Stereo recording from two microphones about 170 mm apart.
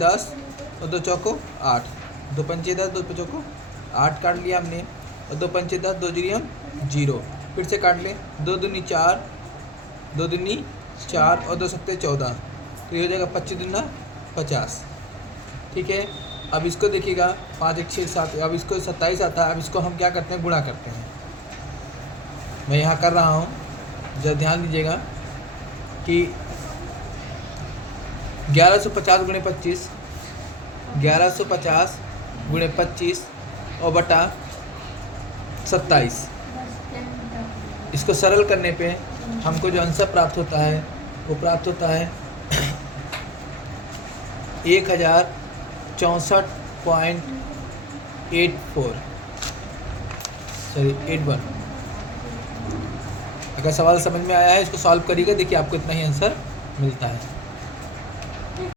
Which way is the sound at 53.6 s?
40° left (ahead or behind).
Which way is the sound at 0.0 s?
35° left (ahead or behind).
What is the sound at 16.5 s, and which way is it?
A man's voice, 35° left (ahead or behind).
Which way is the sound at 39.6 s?
45° left (ahead or behind).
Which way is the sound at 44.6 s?
45° left (ahead or behind).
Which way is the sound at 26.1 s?
35° left (ahead or behind).